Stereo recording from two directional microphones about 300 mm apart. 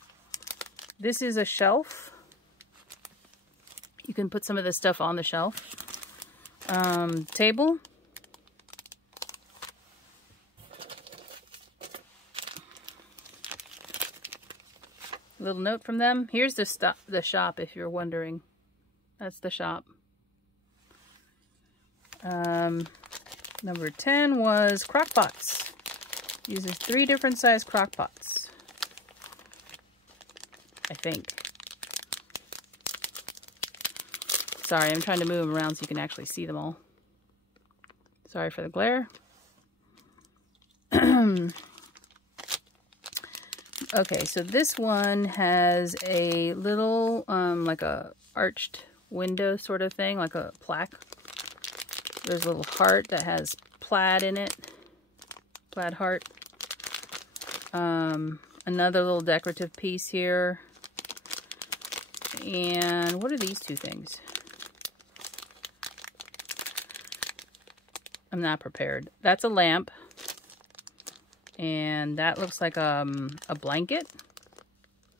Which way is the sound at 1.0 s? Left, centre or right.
Centre.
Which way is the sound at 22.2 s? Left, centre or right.
Centre.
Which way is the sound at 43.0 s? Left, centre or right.
Centre.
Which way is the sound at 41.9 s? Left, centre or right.
Centre.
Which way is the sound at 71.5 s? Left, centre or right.
Centre.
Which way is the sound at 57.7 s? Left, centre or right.
Centre.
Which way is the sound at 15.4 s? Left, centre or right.
Centre.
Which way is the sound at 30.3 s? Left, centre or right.
Centre.